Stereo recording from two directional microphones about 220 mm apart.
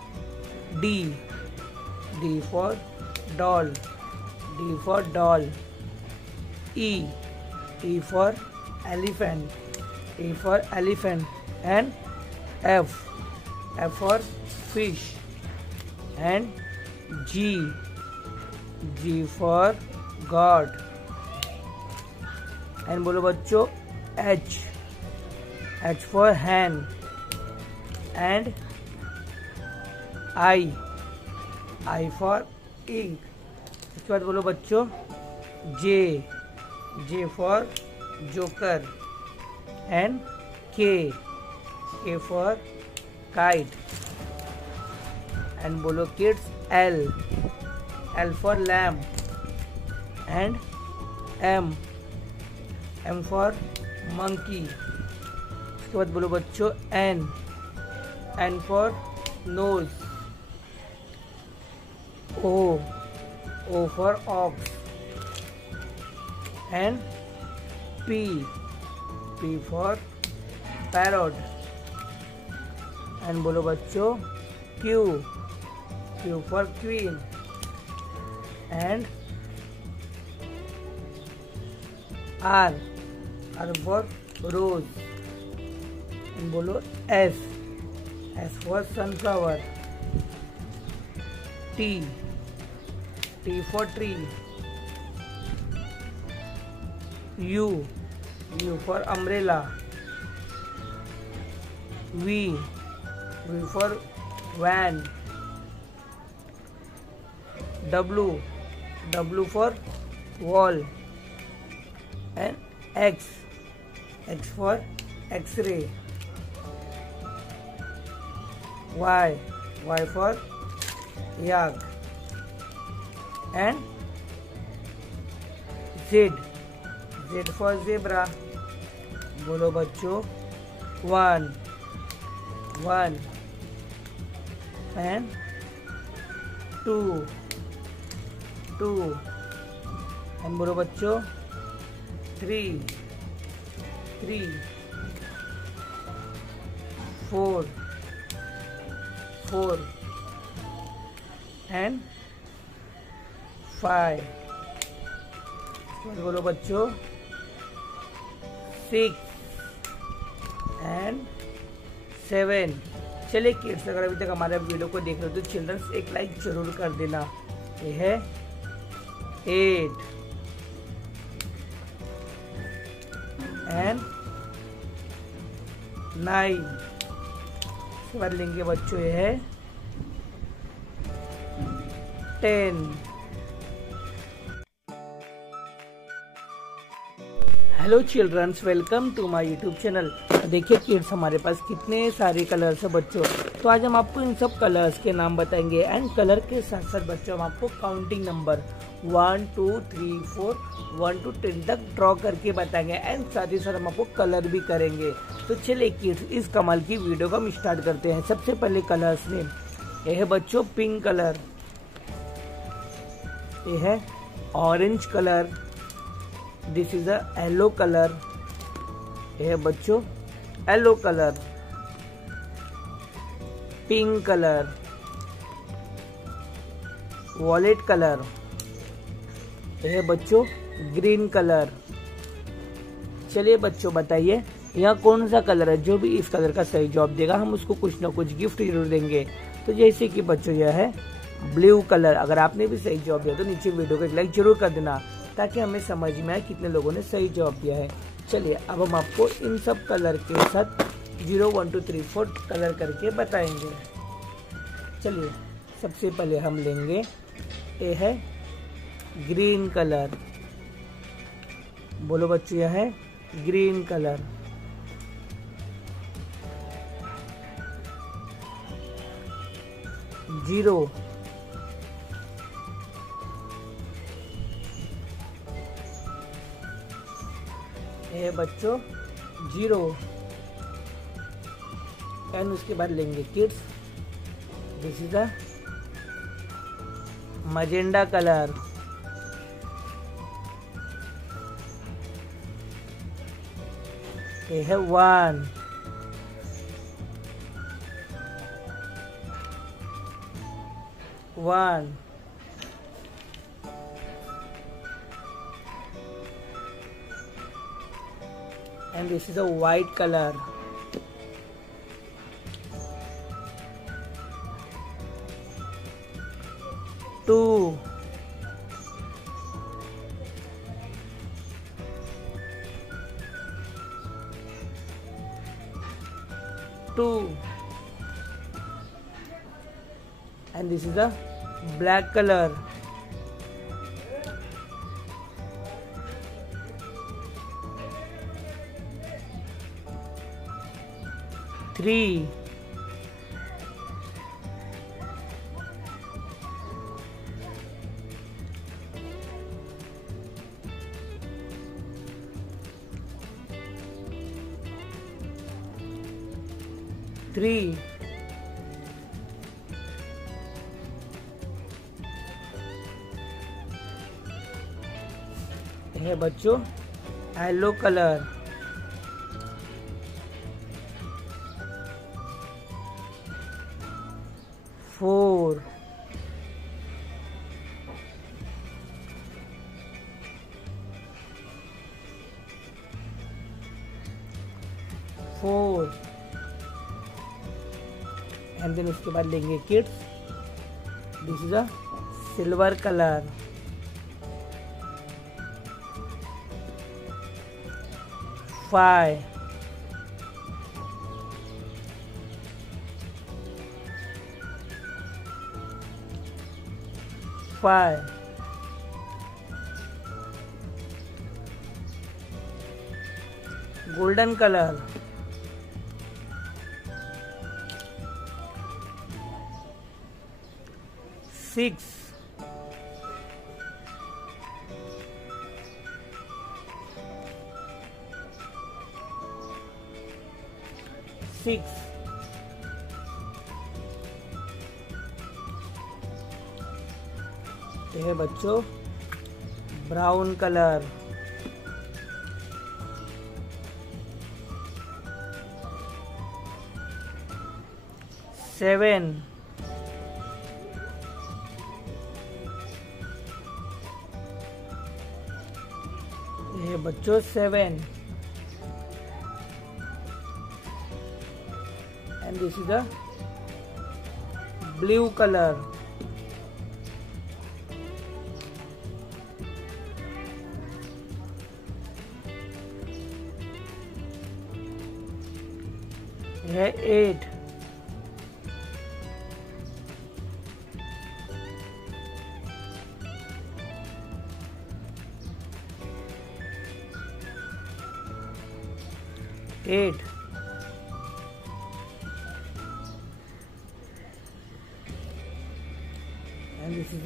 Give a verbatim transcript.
D. D for doll. D for doll. E. E for elephant. E for elephant. And F. F for fish. And G. G for God. And बोलो बच्चों H. H for hand. And I. I for ink. इसके बाद बोलो बच्चों J. J for joker. And K. K for kite. And बोलो kids L. L for lamb. And M. M for monkey. इसके बाद बोलो बच्चों N. N for nose. O. O for ox. And P. P for parrot. And बोलो बच्चों Q. Q for queen. And R. R for rose. And बोलो S. S for sunflower. T. T for tree. U. U for umbrella. V. V for van. W. W for wall. And X. X for X-ray. Y. Y for yak. And Z. Z for zebra. बोलो बच्चों one. One. And two. Two. And बोलो बच्चों three. Three. Four. Four. And five. बोलो बच्चों six. And seven. चलिए kids, अगर अभी तक हमारे वीडियो को देख रहे हो तो चिल्ड्रंस एक लाइक जरूर कर देना। ये है एट एंड नाइन। इसके बाद लेंगे बच्चों ये है ten. Hello children's, welcome to my YouTube channel. देखिए किड्स, हमारे पास कितने सारे कलर्स है बच्चों। तो आज हम आपको इन सब कलर्स के नाम बताएंगे एंड कलर के साथ साथ बच्चों हम आपको counting number one two three four one two ten तक ड्रॉ करके बताएंगे एंड साथ ही साथ हम आपको कलर भी करेंगे। तो चलिए किड्स, इस कमाल की वीडियो को हम स्टार्ट करते हैं। सबसे पहले कलर्स नेम, ये है बच्चों पिंक कलर, ये है orange colour, this is a yellow colour, ये है बच्चों yellow colour, pink colour, violet colour, ये है बच्चों ग्रीन कलर। चलिए बच्चों बताइए यहाँ कौन सा कलर है। जो भी इस कलर का सही जवाब देगा हम उसको कुछ ना कुछ गिफ्ट जरूर देंगे। तो जैसे कि बच्चों यह है ब्लू कलर। अगर आपने भी सही जवाब दिया तो नीचे वीडियो को एक लाइक जरूर कर देना ताकि हमें समझ में आए कितने लोगों ने सही जवाब दिया है। चलिए अब हम आपको इन सब कलर के साथ zero one two three four colour करके बताएंगे। चलिए सबसे पहले हम लेंगे ये है ग्रीन कलर, बोलो बच्चों, यह है ग्रीन कलर। जीरो, ये बच्चों जीरो, एन उसके बाद लेंगे kids. This is the magenta colour. ये है one. One, and this is a white color. Two, two, and this is a black color. Three, three, है बच्चों yellow colour. Four, four, and then उसके बाद लेंगे kids. This is a silver colour. Five, five, golden color. Six, six, ये है बच्चों brown colour. Seven, ये है बच्चों seven, and this is the blue colour. है eight, eight, and this is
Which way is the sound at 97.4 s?
Centre (ahead or behind).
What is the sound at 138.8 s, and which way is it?
Speech, 5° left (ahead or behind).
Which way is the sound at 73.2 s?
10° left (ahead or behind).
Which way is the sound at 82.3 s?
10° left (ahead or behind).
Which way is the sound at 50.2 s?
Centre (ahead or behind).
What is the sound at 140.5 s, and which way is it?
Speech, 5° right (ahead or behind).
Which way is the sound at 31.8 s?
5° left (ahead or behind).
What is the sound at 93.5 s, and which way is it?
Speech, 5° left (ahead or behind).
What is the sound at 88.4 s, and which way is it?
Speech, 10° left (ahead or behind).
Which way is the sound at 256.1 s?
20° left (ahead or behind).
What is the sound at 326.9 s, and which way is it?
Music, centre (ahead or behind).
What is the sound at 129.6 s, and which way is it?
Speech, centre (ahead or behind).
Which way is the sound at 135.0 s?
5° right (ahead or behind).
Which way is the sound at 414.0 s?
15° left (ahead or behind).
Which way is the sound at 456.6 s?
Centre (ahead or behind).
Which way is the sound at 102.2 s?
Centre (ahead or behind).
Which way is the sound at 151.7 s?
Centre (ahead or behind).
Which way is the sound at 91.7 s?
Centre (ahead or behind).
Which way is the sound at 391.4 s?
20° left (ahead or behind).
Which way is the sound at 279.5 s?
20° left (ahead or behind).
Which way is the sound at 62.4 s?
5° left (ahead or behind).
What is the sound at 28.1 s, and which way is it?
Speech, 5° left (ahead or behind).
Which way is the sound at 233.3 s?
15° left (ahead or behind).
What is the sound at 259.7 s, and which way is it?
Speech, centre (ahead or behind).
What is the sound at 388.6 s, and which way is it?
Speech, 30° left (ahead or behind).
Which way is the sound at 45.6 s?
5° left (ahead or behind).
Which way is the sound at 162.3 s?
5° left (ahead or behind).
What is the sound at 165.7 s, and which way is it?
Speech, 10° left (ahead or behind).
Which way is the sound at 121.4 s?
15° left (ahead or behind).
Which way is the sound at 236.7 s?
5° left (ahead or behind).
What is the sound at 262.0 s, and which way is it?
Speech, 15° right (ahead or behind).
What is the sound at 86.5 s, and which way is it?
Speech, 5° right (ahead or behind).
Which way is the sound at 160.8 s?
10° left (ahead or behind).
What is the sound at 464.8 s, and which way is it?
Speech, 20° left (ahead or behind).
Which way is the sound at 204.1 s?
15° left (ahead or behind).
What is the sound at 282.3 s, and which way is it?
Speech, 20° left (ahead or behind).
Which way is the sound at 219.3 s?
15° left (ahead or behind).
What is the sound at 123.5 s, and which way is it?
Speech, 5° left (ahead or behind).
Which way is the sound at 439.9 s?
20° left (ahead or behind).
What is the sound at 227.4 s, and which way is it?
Speech, 10° left (ahead or behind).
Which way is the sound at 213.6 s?
15° left (ahead or behind).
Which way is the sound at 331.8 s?
10° left (ahead or behind).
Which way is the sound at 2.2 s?
Centre (ahead or behind).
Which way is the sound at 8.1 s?
Centre (ahead or behind).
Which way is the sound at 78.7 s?
5° left (ahead or behind).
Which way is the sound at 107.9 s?
Centre (ahead or behind).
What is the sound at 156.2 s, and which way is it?
Speech, 15° left (ahead or behind).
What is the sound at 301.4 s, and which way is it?
Speech, 5° left (ahead or behind).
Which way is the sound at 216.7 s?
10° left (ahead or behind).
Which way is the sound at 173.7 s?
10° left (ahead or behind).